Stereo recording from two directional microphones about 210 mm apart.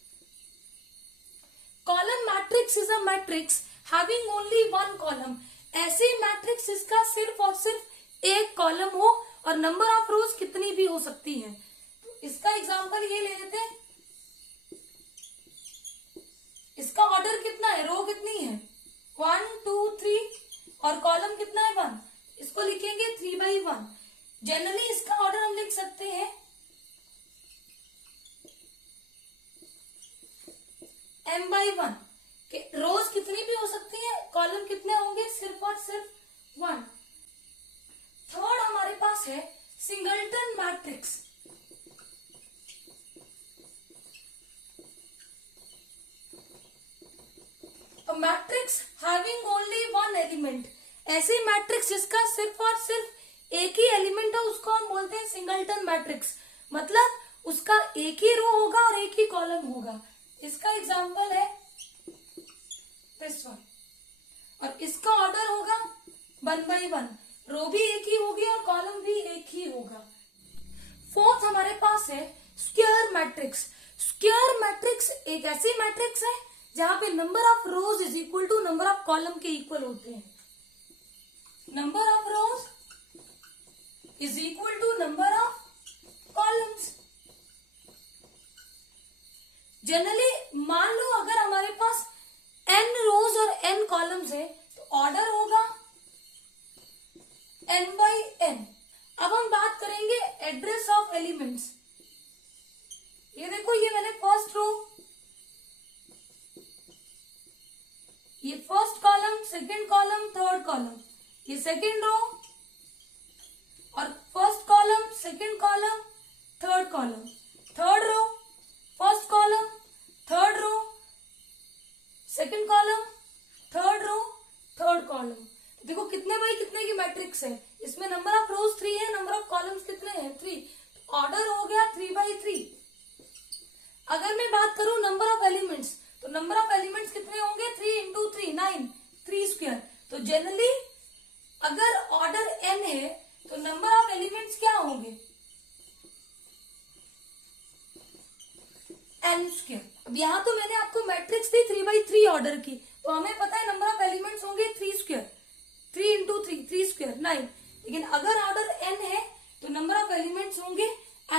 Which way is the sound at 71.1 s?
50° left (ahead or behind).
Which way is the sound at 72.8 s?
10° left (ahead or behind).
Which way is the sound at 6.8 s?
25° left (ahead or behind).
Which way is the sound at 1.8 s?
20° left (ahead or behind).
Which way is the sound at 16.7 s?
30° left (ahead or behind).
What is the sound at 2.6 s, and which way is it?
A woman's voice, 15° left (ahead or behind).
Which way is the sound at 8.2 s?
Centre (ahead or behind).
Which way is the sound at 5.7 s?
40° left (ahead or behind).